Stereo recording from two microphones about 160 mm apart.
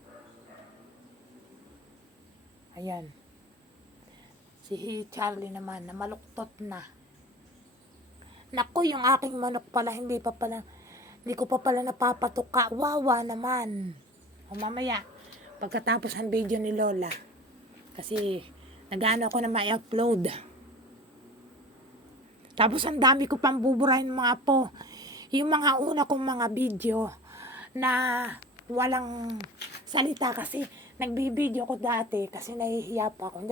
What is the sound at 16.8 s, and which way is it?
Speech, 50° right (ahead or behind).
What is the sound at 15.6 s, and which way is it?
Speech, 85° right.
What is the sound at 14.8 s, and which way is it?
A woman's voice, 25° right (ahead or behind).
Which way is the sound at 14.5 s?
35° right (ahead or behind).